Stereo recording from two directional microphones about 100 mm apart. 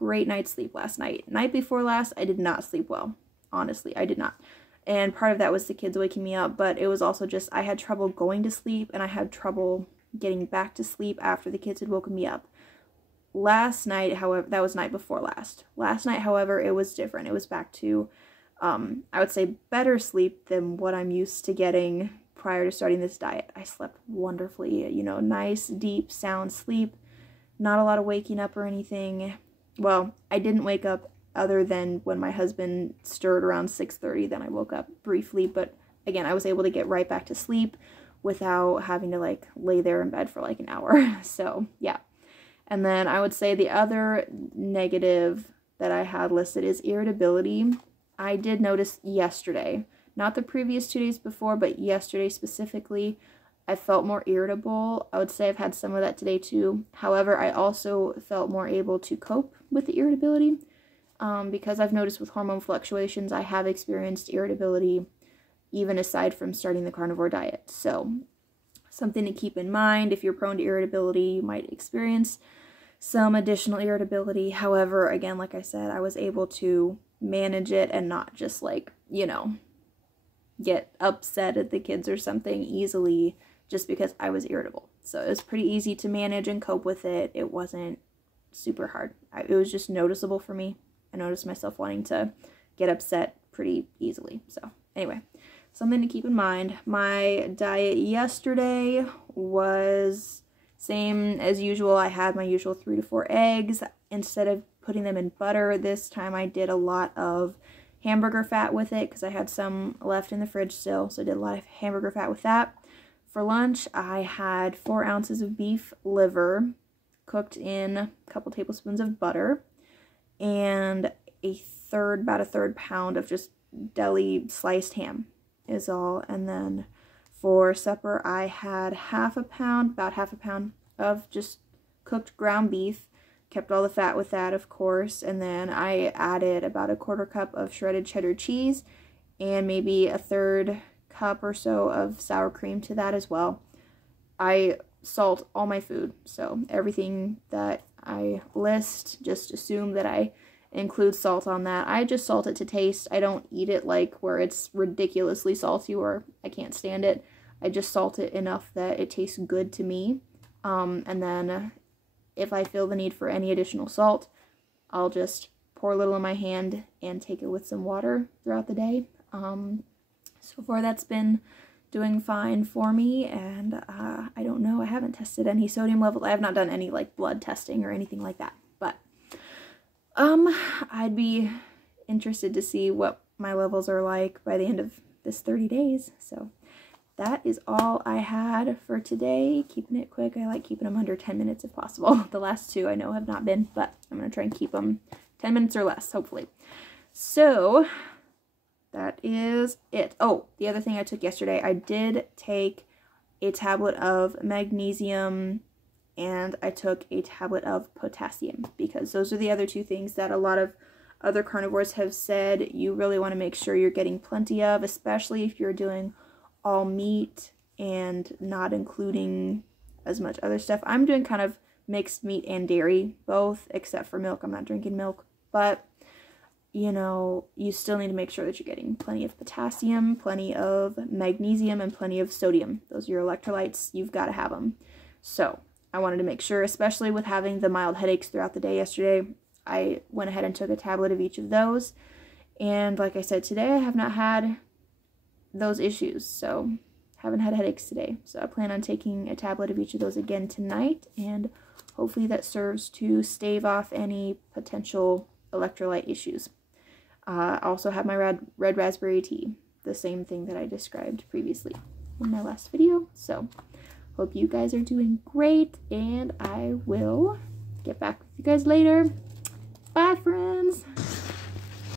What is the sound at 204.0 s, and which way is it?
Speech, 15° right (ahead or behind).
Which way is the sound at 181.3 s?
15° right (ahead or behind).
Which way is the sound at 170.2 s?
15° right (ahead or behind).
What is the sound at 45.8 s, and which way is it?
Speech, 15° right (ahead or behind).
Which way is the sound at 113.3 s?
15° right (ahead or behind).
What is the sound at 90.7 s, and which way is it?
Speech, 15° right (ahead or behind).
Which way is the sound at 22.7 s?
15° right (ahead or behind).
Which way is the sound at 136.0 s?
15° right (ahead or behind).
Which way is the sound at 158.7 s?
15° right (ahead or behind).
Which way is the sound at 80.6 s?
15° right (ahead or behind).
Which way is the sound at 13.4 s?
15° right (ahead or behind).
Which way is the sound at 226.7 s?
15° right (ahead or behind).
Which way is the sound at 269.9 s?
15° right (ahead or behind).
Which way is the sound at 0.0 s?
15° right (ahead or behind).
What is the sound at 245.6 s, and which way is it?
Speech, 15° right (ahead or behind).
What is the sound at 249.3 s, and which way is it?
Speech, 15° right (ahead or behind).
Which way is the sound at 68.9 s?
15° right (ahead or behind).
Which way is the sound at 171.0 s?
15° right (ahead or behind).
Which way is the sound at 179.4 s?
15° right (ahead or behind).